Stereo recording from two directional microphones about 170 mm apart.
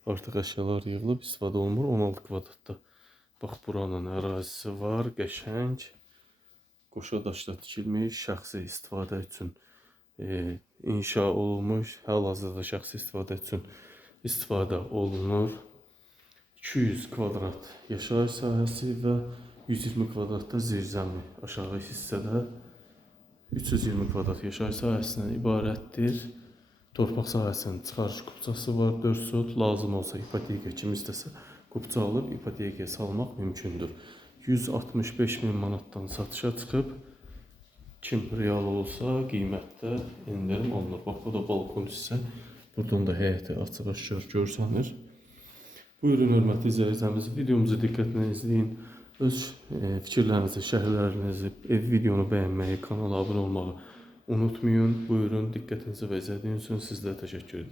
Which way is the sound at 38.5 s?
15° right (ahead or behind).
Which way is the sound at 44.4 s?
45° right (ahead or behind).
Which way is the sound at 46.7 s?
35° right (ahead or behind).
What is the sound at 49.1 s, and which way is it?
Speech, 25° right (ahead or behind).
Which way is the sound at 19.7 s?
30° right (ahead or behind).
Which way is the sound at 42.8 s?
20° right (ahead or behind).